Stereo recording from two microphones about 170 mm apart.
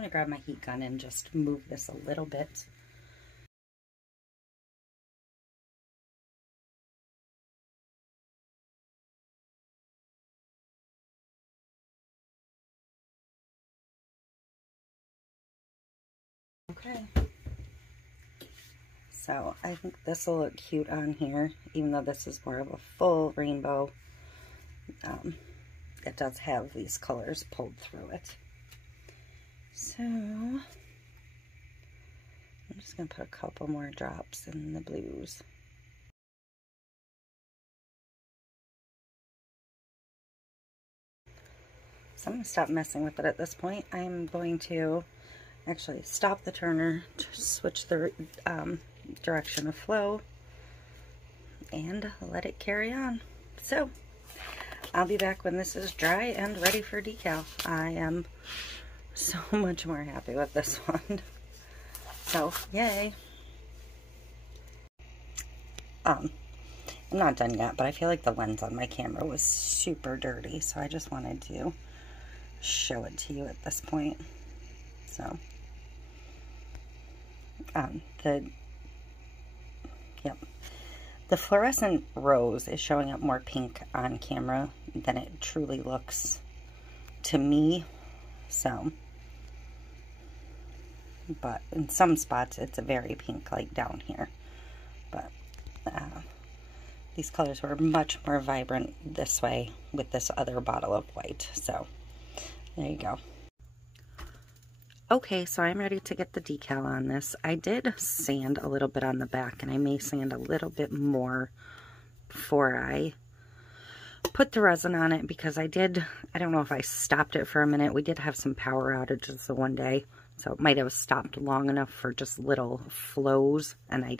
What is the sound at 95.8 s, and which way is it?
Speech, 5° right (ahead or behind).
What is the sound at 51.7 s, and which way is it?
Speech, 10° left (ahead or behind).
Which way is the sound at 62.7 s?
20° left (ahead or behind).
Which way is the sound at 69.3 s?
5° right (ahead or behind).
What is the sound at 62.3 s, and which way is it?
Speech, centre (ahead or behind).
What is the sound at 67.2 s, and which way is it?
Speech, 35° right (ahead or behind).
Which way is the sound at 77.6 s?
5° left (ahead or behind).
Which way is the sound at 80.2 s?
5° left (ahead or behind).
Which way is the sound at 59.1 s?
10° right (ahead or behind).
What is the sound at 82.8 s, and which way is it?
Speech, 5° left (ahead or behind).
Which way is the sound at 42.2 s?
Centre (ahead or behind).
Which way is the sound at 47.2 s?
25° right (ahead or behind).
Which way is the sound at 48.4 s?
Centre (ahead or behind).